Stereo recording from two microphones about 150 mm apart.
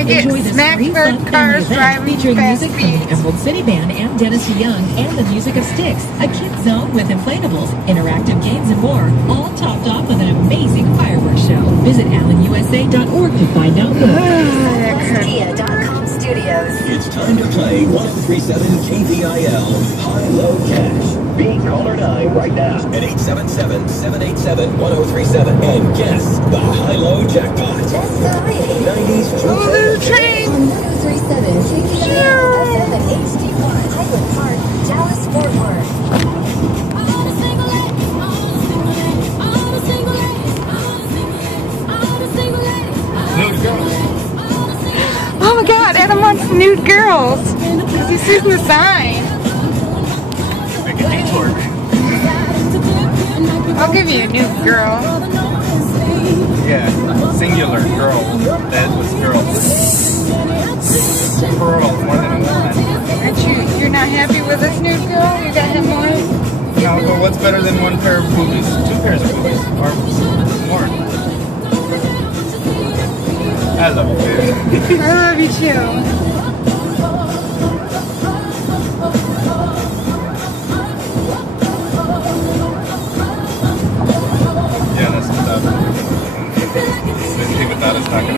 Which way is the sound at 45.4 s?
35° left (ahead or behind).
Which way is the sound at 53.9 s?
35° left (ahead or behind).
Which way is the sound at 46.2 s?
10° left (ahead or behind).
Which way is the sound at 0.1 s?
20° left (ahead or behind).